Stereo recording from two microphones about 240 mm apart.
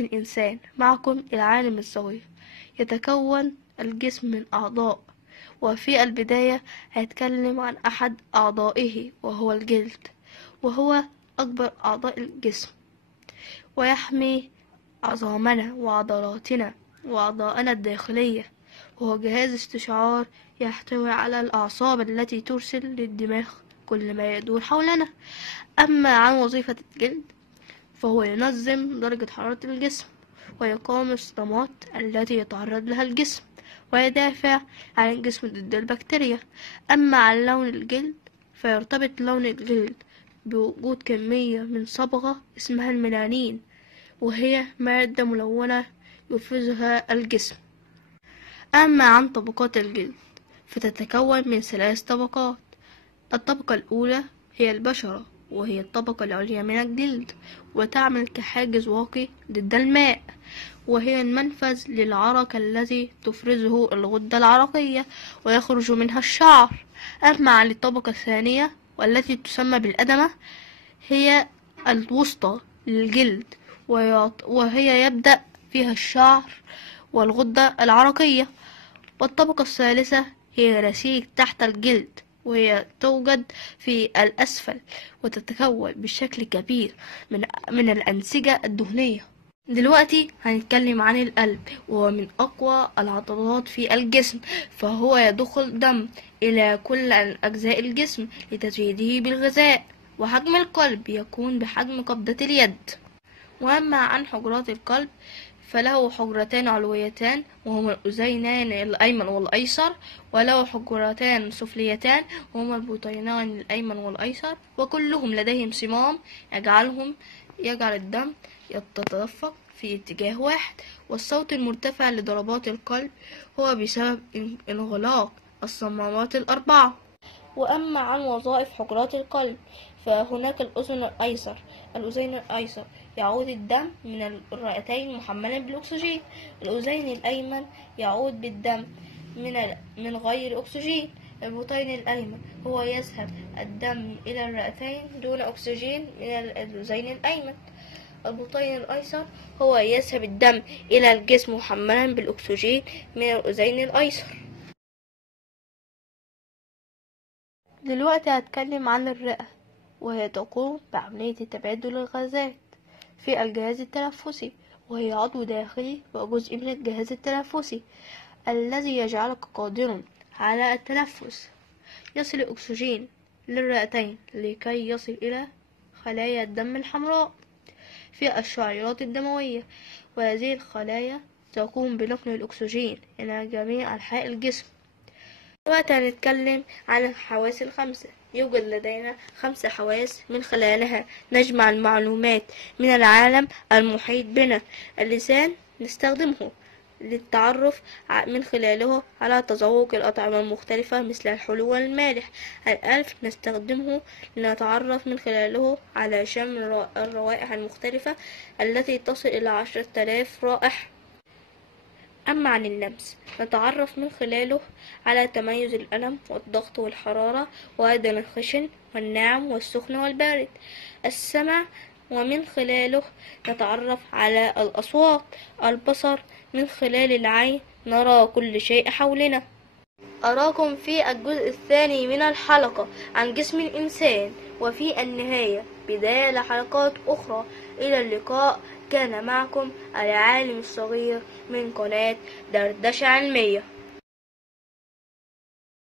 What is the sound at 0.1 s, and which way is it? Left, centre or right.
Speech, left.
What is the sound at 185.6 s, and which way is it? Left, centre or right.
Speech, left.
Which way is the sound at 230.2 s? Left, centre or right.
Centre.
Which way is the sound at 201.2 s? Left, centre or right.
Left.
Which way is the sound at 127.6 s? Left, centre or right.
Left.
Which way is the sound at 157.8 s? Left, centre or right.
Centre.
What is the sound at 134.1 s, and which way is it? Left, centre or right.
A woman's voice, left.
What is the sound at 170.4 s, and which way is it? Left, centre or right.
A woman's voice, left.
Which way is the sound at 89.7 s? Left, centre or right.
Left.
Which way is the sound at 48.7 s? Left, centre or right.
Left.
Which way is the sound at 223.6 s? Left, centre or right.
Left.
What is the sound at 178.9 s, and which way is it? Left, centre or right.
Speech, left.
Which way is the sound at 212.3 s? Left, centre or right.
Left.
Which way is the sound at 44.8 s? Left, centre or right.
Left.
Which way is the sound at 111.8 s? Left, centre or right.
Left.